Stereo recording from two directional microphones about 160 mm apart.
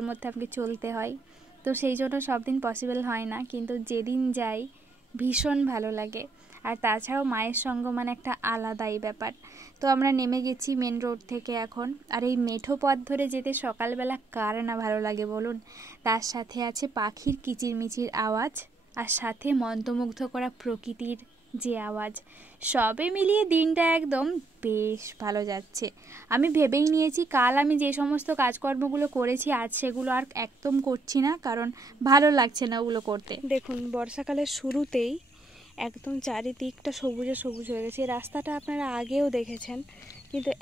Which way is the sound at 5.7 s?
15° right (ahead or behind).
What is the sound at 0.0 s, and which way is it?
A woman's voice, 10° right (ahead or behind).